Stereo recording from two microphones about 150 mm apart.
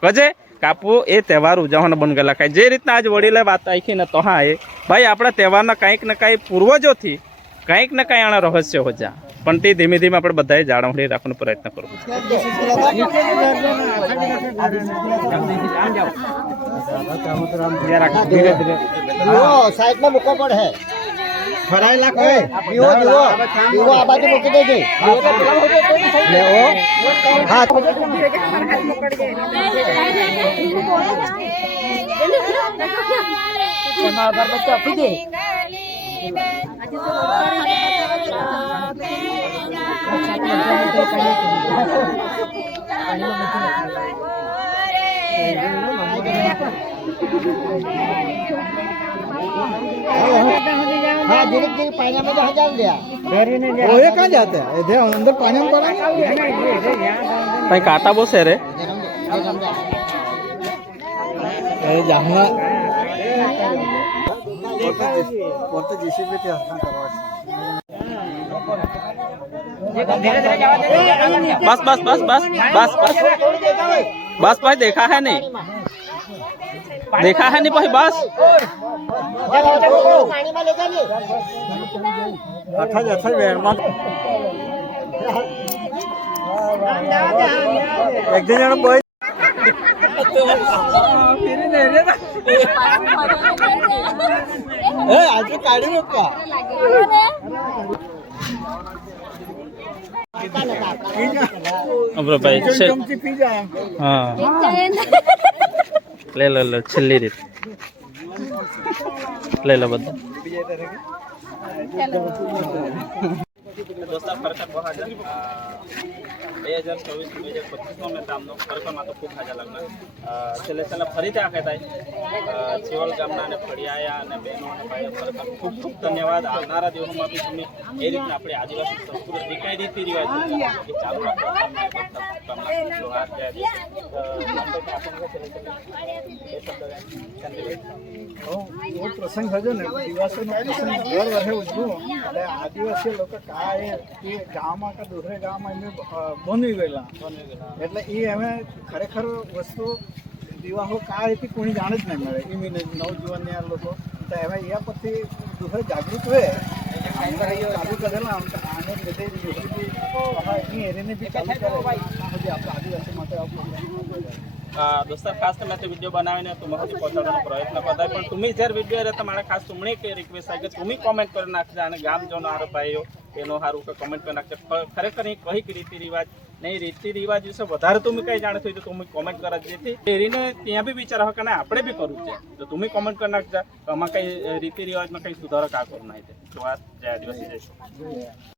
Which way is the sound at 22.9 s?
80° right.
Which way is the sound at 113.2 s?
90° right.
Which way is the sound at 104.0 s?
30° right (ahead or behind).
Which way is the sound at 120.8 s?
30° right (ahead or behind).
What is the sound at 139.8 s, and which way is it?
Speech, 50° right (ahead or behind).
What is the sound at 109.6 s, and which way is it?
Speech, 15° right (ahead or behind).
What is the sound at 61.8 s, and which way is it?
Speech, 90° right.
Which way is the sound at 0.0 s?
10° right (ahead or behind).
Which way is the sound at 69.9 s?
90° right.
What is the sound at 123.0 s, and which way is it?
Speech, 30° right (ahead or behind).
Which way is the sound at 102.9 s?
90° right.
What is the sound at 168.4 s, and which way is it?
Speech, 35° right (ahead or behind).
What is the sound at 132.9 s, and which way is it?
Speech, 40° right (ahead or behind).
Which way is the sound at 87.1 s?
25° right (ahead or behind).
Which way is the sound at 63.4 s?
45° left (ahead or behind).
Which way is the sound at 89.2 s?
75° right (ahead or behind).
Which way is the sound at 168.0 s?
50° right (ahead or behind).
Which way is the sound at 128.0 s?
45° right (ahead or behind).